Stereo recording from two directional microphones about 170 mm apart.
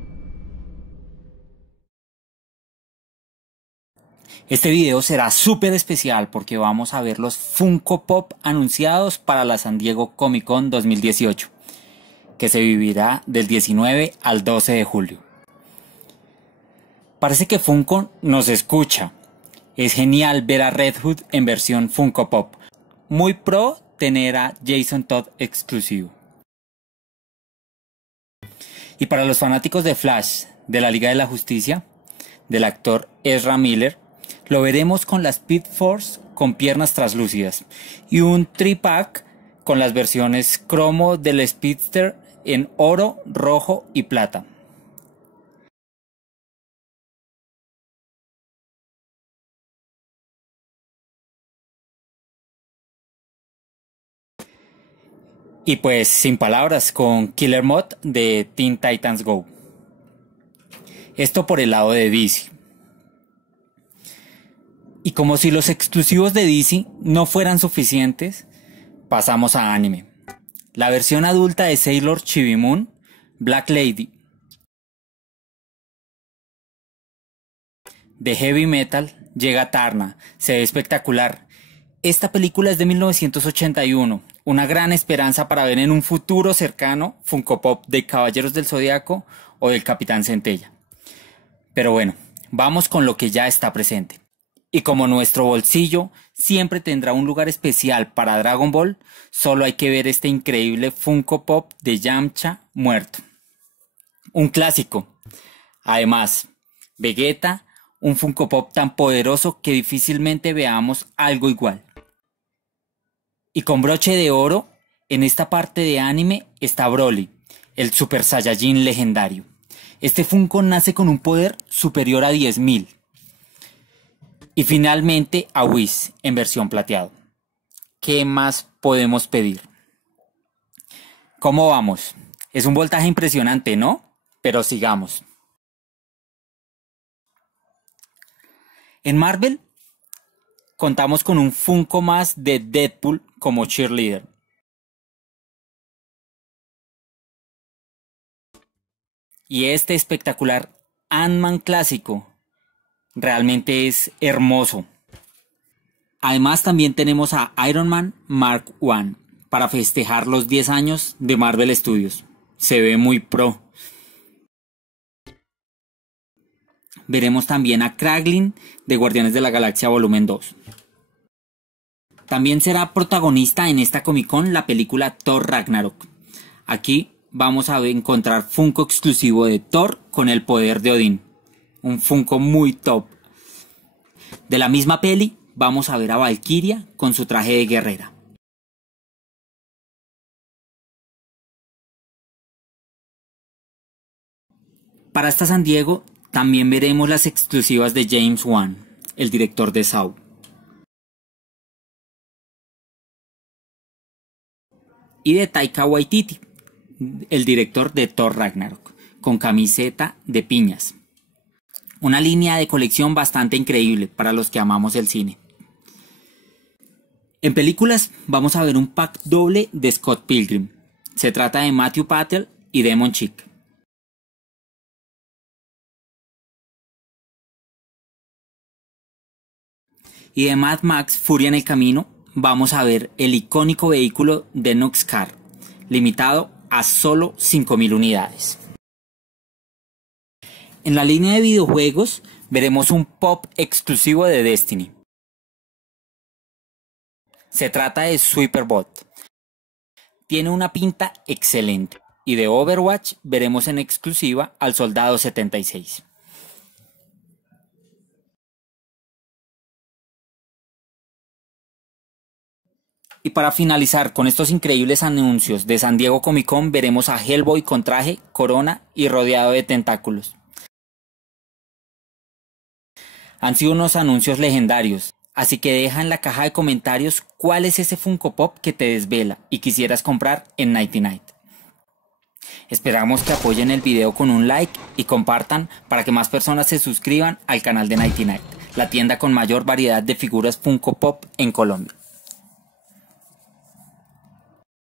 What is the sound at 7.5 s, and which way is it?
Speech, 40° right (ahead or behind).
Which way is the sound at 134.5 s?
25° right (ahead or behind).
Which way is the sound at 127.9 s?
25° right (ahead or behind).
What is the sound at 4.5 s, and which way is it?
Speech, 35° right (ahead or behind).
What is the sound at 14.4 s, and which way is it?
Speech, 45° right (ahead or behind).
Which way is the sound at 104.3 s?
45° right (ahead or behind).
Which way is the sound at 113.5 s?
50° right (ahead or behind).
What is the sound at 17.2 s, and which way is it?
Speech, 35° right (ahead or behind).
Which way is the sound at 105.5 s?
40° right (ahead or behind).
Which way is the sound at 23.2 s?
40° right (ahead or behind).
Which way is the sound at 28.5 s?
45° right (ahead or behind).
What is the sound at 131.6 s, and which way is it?
Speech, 50° right (ahead or behind).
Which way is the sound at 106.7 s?
40° right (ahead or behind).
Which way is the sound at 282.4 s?
45° right (ahead or behind).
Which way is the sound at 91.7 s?
50° right (ahead or behind).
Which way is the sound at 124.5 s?
40° right (ahead or behind).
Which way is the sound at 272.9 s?
40° right (ahead or behind).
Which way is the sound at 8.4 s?
30° right (ahead or behind).